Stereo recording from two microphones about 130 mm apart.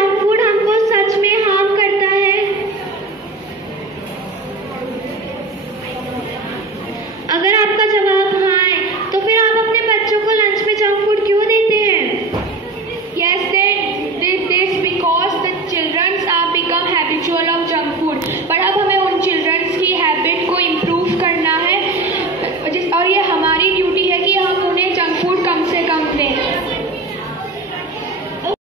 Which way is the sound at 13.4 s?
20° right (ahead or behind).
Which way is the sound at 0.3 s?
25° right (ahead or behind).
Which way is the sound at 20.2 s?
15° right (ahead or behind).